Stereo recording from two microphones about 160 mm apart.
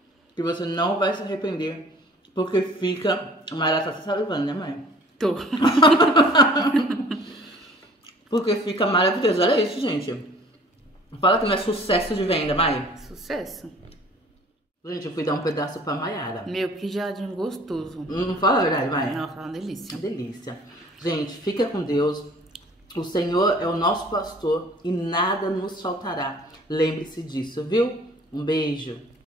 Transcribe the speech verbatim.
que você não vai se arrepender, porque fica... Mayra tá se salivando, né, mãe? Tô. Porque fica maravilhoso. Olha isso, gente. Fala que não é sucesso de venda, Mai. Sucesso. Gente, eu fui dar um pedaço pra Mayara. Meu, que geladinho gostoso. Não fala a verdade, Mai? Não, fala uma delícia. Uma delícia. Gente, fica com Deus. O Senhor é o nosso pastor e nada nos faltará. Lembre-se disso, viu? Um beijo.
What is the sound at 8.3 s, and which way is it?
Speech, 30° left (ahead or behind).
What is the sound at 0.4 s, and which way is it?
Speech, 25° left (ahead or behind).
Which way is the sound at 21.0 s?
25° left (ahead or behind).